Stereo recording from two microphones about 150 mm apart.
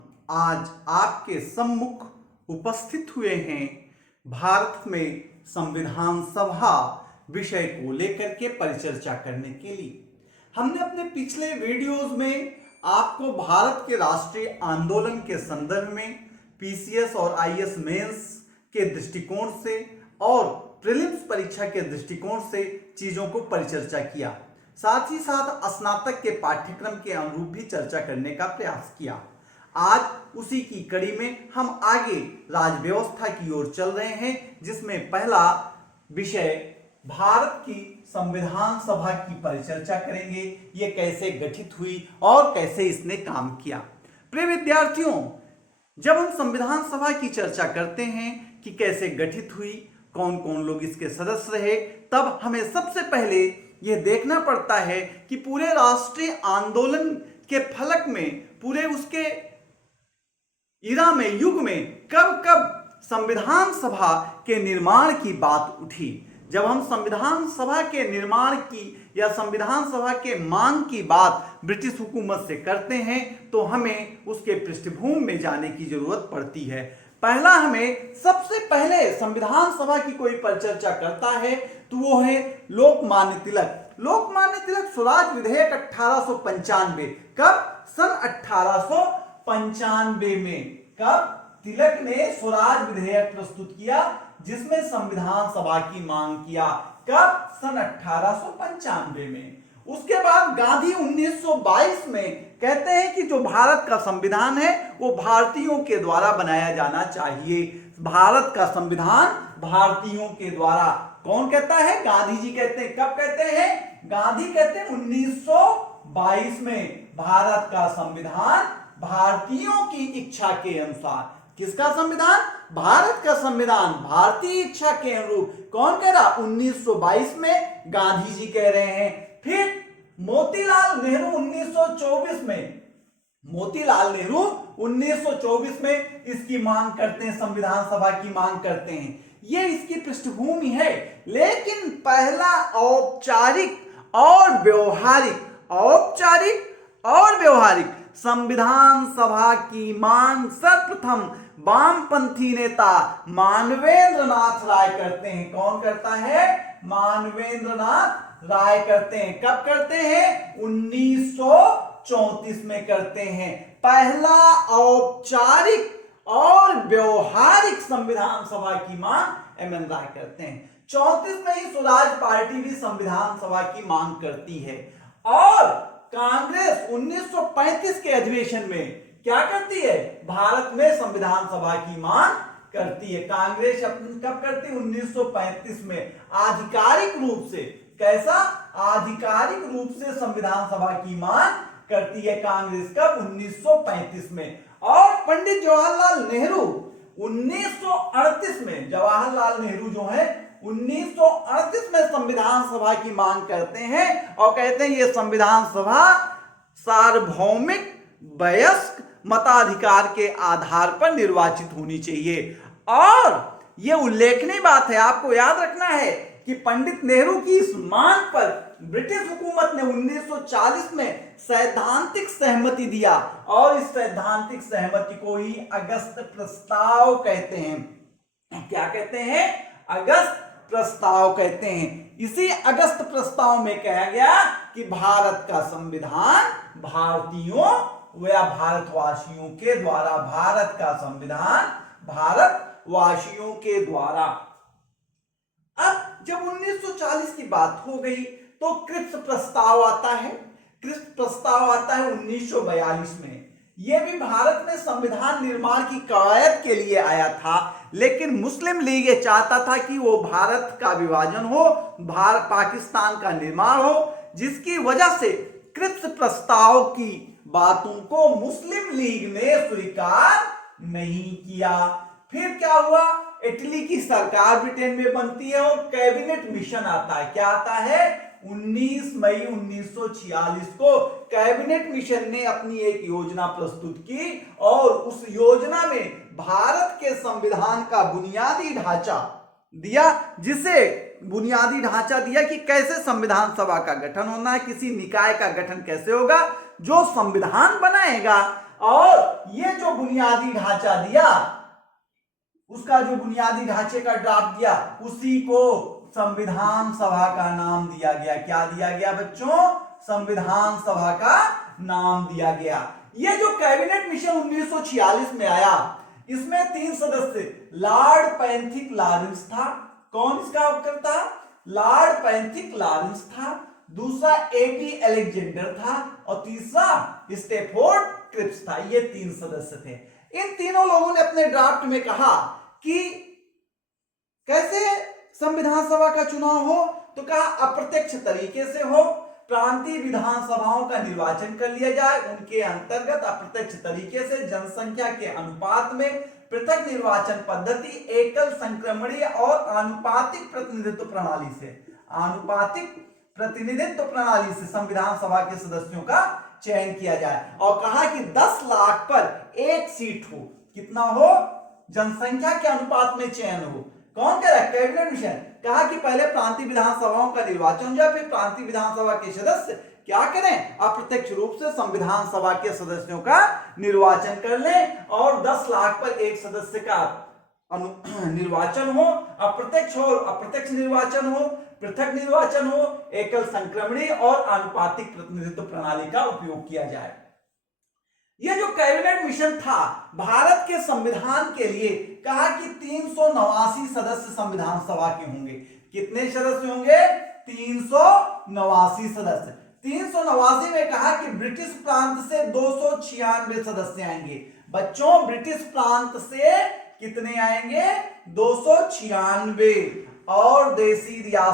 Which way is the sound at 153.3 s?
10° left (ahead or behind).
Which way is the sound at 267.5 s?
40° left (ahead or behind).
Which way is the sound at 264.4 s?
Centre (ahead or behind).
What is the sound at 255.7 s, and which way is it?
Speech, 40° left (ahead or behind).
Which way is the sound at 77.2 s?
15° left (ahead or behind).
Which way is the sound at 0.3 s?
20° left (ahead or behind).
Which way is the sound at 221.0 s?
40° left (ahead or behind).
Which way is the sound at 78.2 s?
35° left (ahead or behind).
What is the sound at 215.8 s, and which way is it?
A woman's voice, 15° left (ahead or behind).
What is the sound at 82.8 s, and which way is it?
A man's voice, 35° left (ahead or behind).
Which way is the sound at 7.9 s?
35° left (ahead or behind).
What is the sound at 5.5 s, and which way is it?
Speech, 30° left (ahead or behind).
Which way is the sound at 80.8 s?
45° left (ahead or behind).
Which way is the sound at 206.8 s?
5° right (ahead or behind).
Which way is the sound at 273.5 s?
55° left (ahead or behind).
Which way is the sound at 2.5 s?
10° left (ahead or behind).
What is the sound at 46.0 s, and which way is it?
A woman's voice, 10° left (ahead or behind).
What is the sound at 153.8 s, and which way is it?
Speech, 25° left (ahead or behind).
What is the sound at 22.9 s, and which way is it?
A man's voice, 20° left (ahead or behind).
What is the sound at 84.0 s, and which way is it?
A man's voice, 20° left (ahead or behind).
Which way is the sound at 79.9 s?
20° left (ahead or behind).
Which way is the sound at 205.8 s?
15° right (ahead or behind).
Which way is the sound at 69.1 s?
10° left (ahead or behind).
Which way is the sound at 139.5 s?
40° left (ahead or behind).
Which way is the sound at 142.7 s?
10° left (ahead or behind).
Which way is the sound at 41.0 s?
35° left (ahead or behind).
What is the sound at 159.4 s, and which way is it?
Speech, 55° left (ahead or behind).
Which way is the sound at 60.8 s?
Centre (ahead or behind).